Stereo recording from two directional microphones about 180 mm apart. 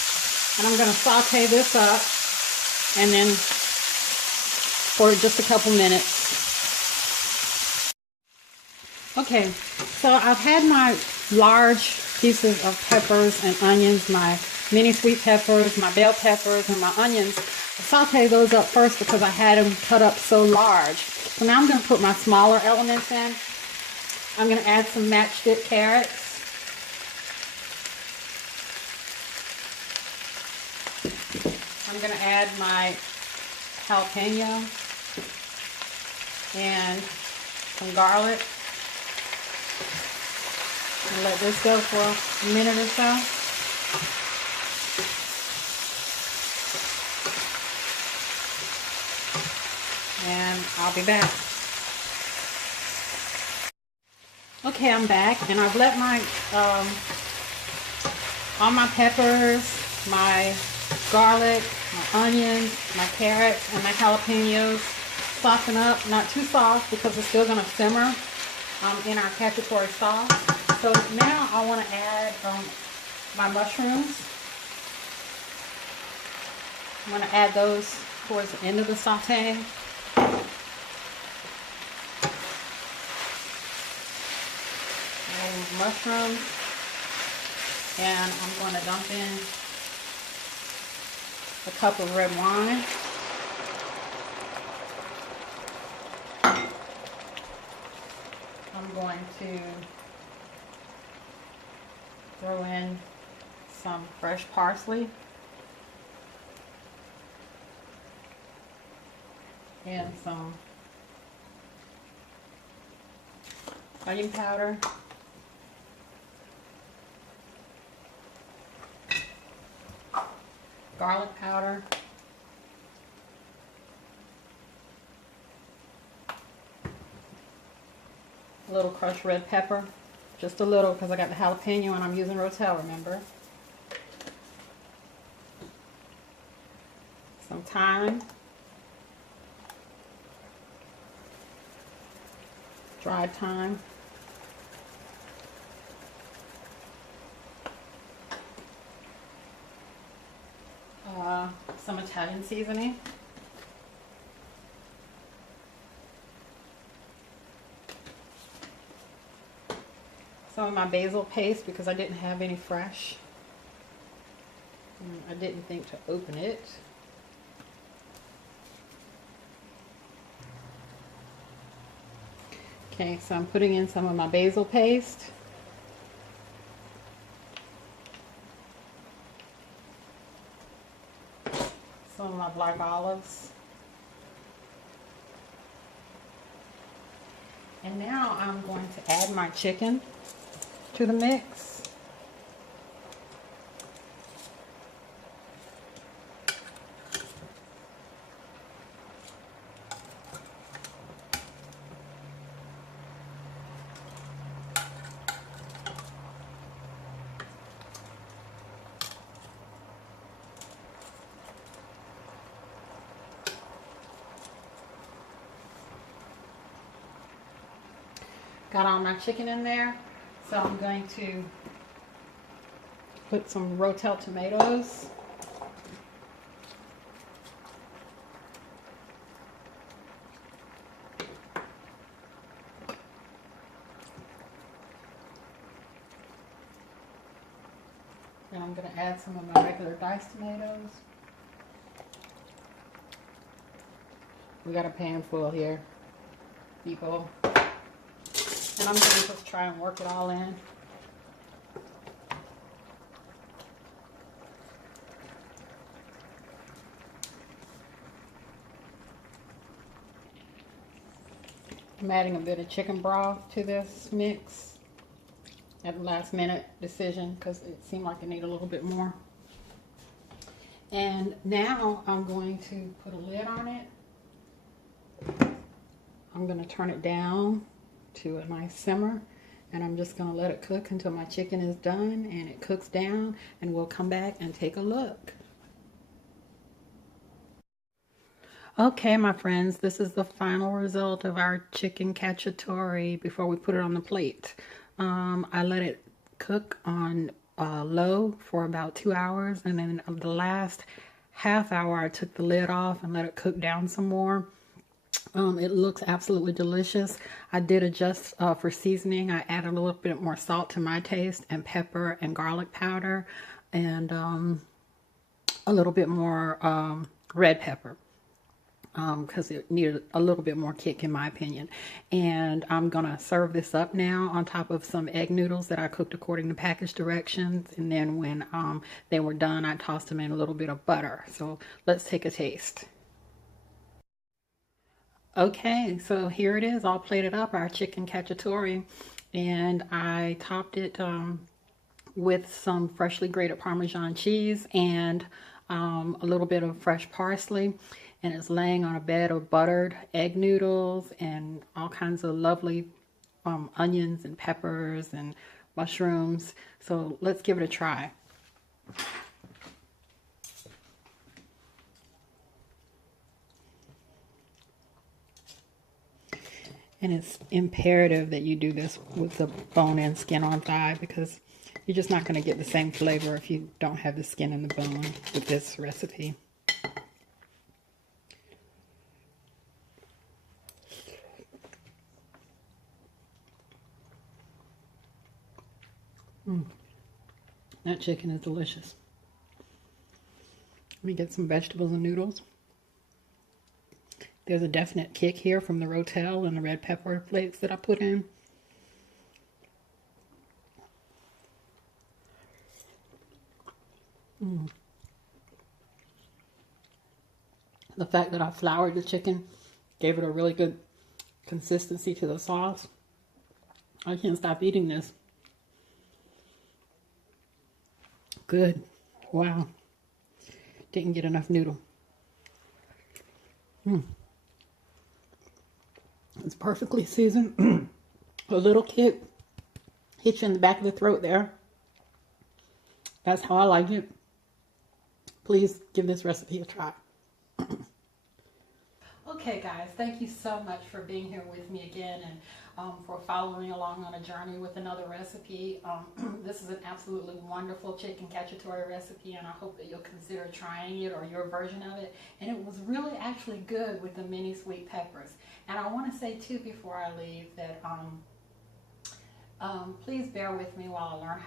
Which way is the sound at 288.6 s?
5° left (ahead or behind).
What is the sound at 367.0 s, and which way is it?
Speech, 45° right (ahead or behind).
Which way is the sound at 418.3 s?
50° right (ahead or behind).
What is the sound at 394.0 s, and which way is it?
Speech, 50° right (ahead or behind).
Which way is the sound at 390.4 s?
50° right (ahead or behind).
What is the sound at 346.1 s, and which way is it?
Speech, centre (ahead or behind).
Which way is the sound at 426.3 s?
20° right (ahead or behind).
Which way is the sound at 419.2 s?
50° right (ahead or behind).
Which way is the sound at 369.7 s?
45° right (ahead or behind).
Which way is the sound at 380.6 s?
50° right (ahead or behind).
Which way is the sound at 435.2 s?
20° right (ahead or behind).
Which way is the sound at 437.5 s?
20° right (ahead or behind).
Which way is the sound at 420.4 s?
50° right (ahead or behind).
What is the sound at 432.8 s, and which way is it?
Speech, 30° right (ahead or behind).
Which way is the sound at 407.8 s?
25° right (ahead or behind).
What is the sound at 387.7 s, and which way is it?
Speech, 30° right (ahead or behind).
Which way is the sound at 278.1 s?
50° left (ahead or behind).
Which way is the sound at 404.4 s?
30° right (ahead or behind).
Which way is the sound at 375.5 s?
50° right (ahead or behind).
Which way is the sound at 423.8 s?
35° right (ahead or behind).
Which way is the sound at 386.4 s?
30° right (ahead or behind).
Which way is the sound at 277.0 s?
55° left (ahead or behind).